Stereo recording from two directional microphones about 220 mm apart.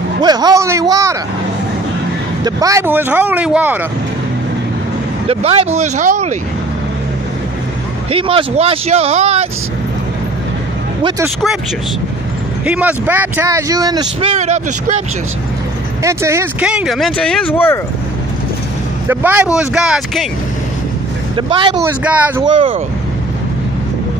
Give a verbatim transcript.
with holy water. The Bible is holy water. The Bible is holy. He must wash your hearts with the scriptures. He must baptize you in the spirit of the scriptures, into his kingdom, into his world. The Bible is God's kingdom. The Bible is God's world.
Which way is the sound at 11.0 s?
20° right (ahead or behind).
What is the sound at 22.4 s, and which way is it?
Speech, 25° right (ahead or behind).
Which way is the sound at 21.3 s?
20° right (ahead or behind).